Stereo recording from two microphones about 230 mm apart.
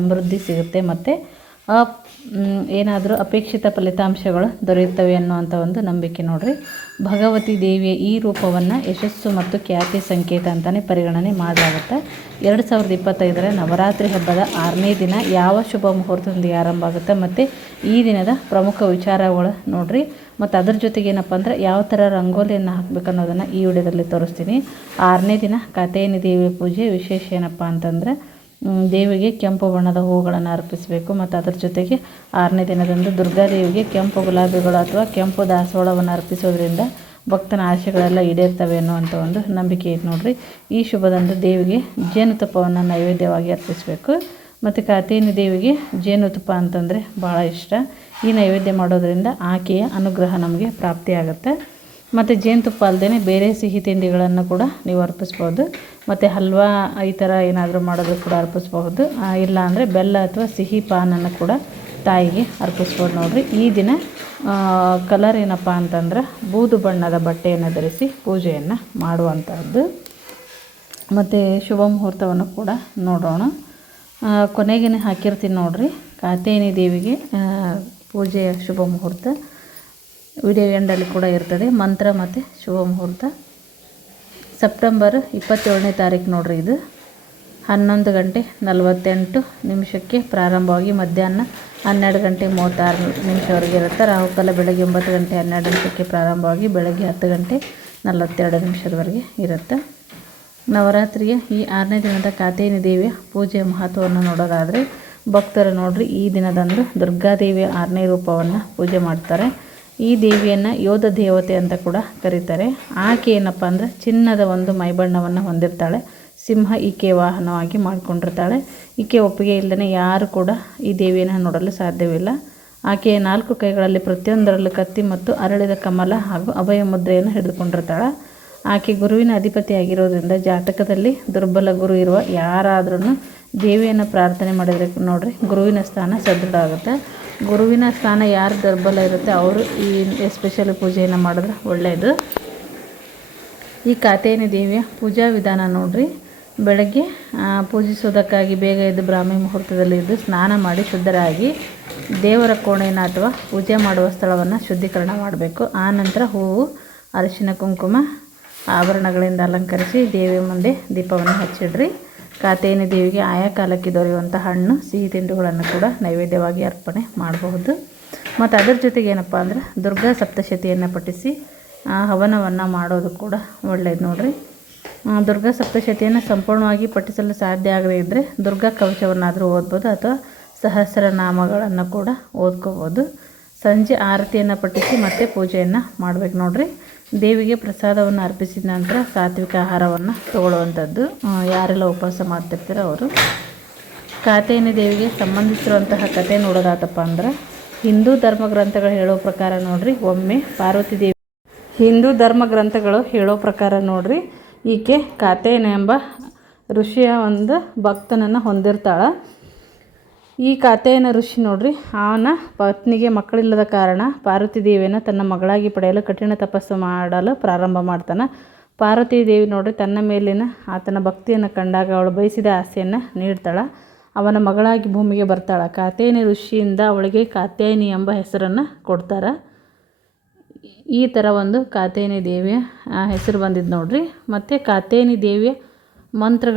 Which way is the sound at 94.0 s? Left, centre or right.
Centre.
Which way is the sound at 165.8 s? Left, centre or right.
Centre.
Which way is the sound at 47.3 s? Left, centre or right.
Centre.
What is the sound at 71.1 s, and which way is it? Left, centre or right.
A woman's voice, centre.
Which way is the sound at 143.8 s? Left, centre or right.
Centre.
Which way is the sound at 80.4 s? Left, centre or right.
Centre.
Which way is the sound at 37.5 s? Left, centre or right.
Centre.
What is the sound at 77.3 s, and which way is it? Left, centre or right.
A woman's voice, right.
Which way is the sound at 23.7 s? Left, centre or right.
Centre.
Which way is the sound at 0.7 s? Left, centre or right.
Centre.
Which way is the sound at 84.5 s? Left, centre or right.
Centre.